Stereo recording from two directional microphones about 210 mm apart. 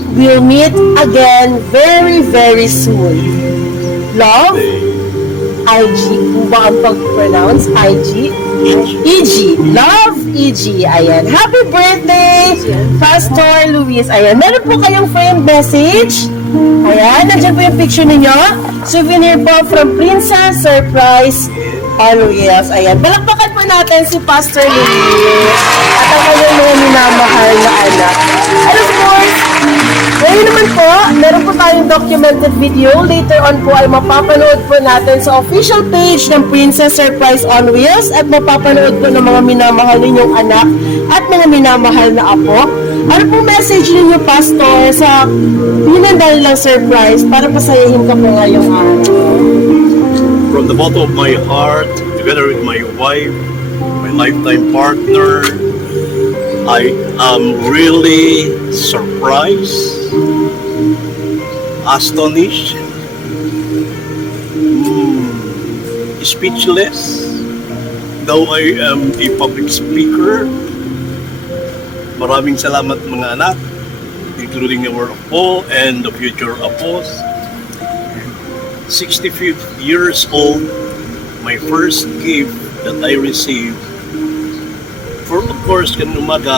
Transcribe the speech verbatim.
We'll meet again very, very soon. Love, I G. Kung ba ang pag-pronounce? I G? E G. Love, E G. Ayan. Happy birthday, Pastor Luis. Ayan. Meron po kayong frame message. Ayan. Nandiyan po yung picture ninyo. Souvenir po from Princess Surprise on Wheels. Ayan. Balakbakan po natin si Pastor Luis. At ang kanyang mga minamahal na anak. And of course, ngayon naman po, meron po tayong documented video. Later on po ay mapapanood po natin sa official page ng Princess Surprise on Wheels at mapapanood po ng mga minamahal ninyong anak at mga minamahal na apo. Ano po message ninyo, Pastor, sa pinandal ng surprise para pasayahin ka po ngayong araw? From the bottom of my heart, together with my wife, my lifetime partner, I am really surprised, astonished, mm, speechless, though I am a public speaker. Maraming salamat mga anak, including our Apo and the future Apos. sixty-fifth years old, my first gift that I received. For of course, kan umaga,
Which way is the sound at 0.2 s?
35° left (ahead or behind).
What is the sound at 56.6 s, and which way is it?
Speech, 5° right (ahead or behind).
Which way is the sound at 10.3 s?
40° left (ahead or behind).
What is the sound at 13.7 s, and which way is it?
A woman's voice, 35° left (ahead or behind).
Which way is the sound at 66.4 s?
5° right (ahead or behind).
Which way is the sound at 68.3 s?
5° right (ahead or behind).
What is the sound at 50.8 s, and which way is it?
Speech, 5° right (ahead or behind).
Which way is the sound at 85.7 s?
Centre (ahead or behind).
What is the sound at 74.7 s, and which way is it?
Speech, 5° right (ahead or behind).